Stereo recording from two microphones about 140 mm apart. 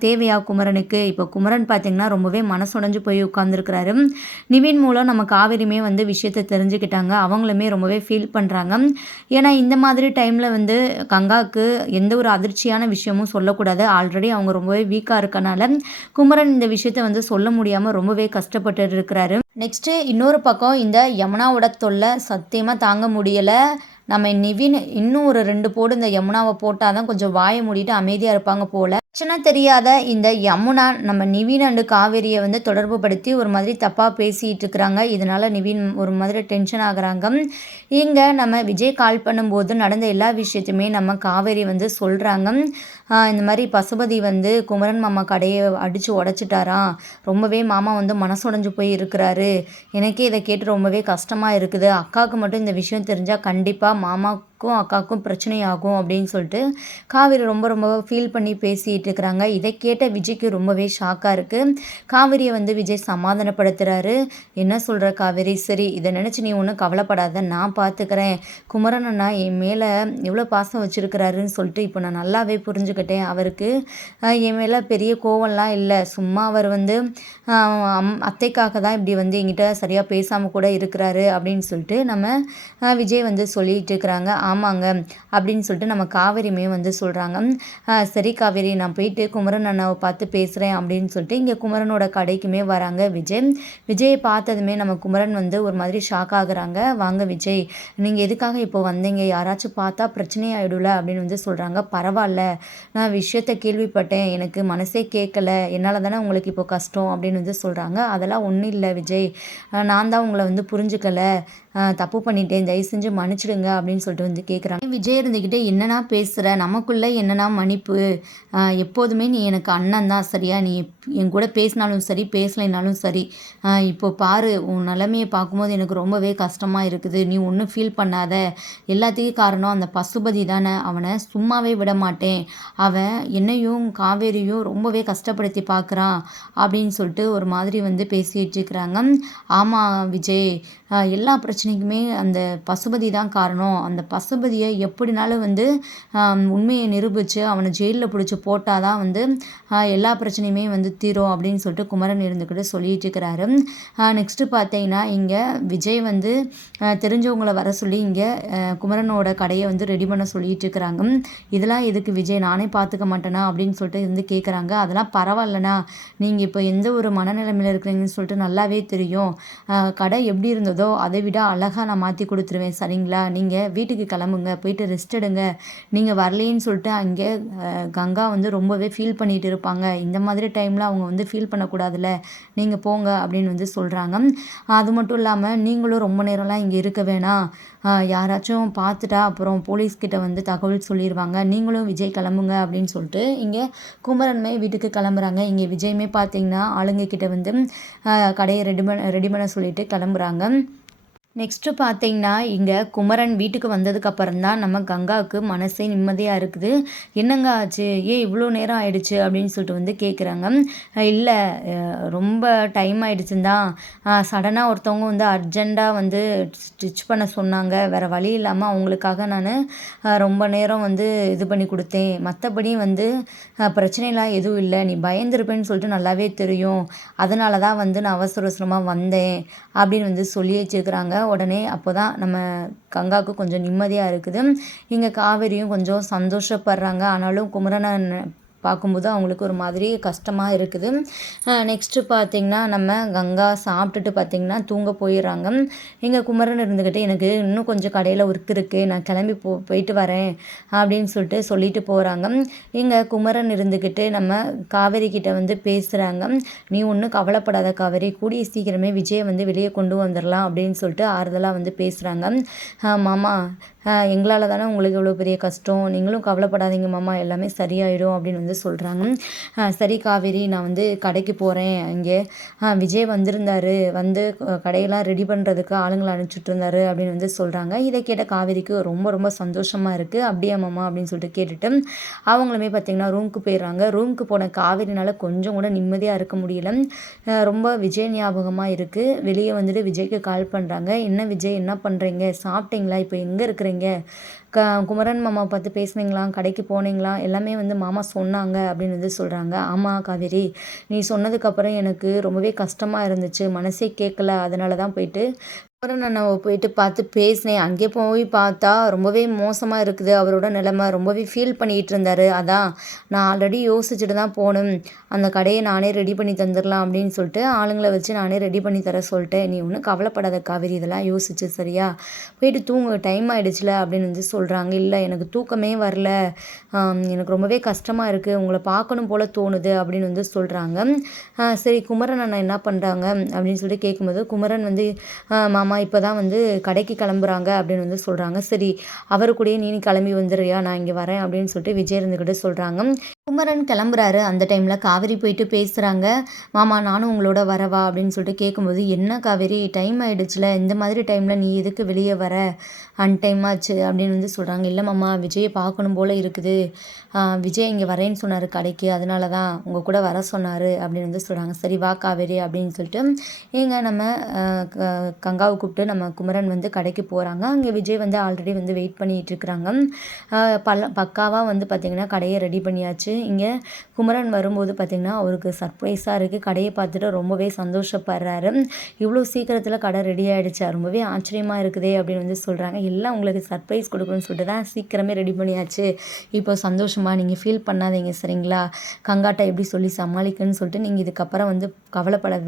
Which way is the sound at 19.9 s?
25° right (ahead or behind).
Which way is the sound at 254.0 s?
20° right (ahead or behind).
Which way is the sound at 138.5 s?
25° right (ahead or behind).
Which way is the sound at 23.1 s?
25° right (ahead or behind).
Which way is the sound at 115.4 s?
25° right (ahead or behind).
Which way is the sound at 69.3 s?
20° right (ahead or behind).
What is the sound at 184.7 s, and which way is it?
A woman's voice, 20° right (ahead or behind).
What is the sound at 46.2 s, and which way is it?
A woman's voice, 20° right (ahead or behind).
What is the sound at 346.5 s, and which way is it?
Speech, 25° right (ahead or behind).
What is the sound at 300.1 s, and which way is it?
Speech, 20° right (ahead or behind).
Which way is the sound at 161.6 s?
25° right (ahead or behind).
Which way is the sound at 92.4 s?
20° right (ahead or behind).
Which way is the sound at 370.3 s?
20° right (ahead or behind).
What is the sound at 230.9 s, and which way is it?
Speech, 20° right (ahead or behind).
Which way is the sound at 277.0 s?
20° right (ahead or behind).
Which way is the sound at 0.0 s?
20° right (ahead or behind).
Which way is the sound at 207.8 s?
15° right (ahead or behind).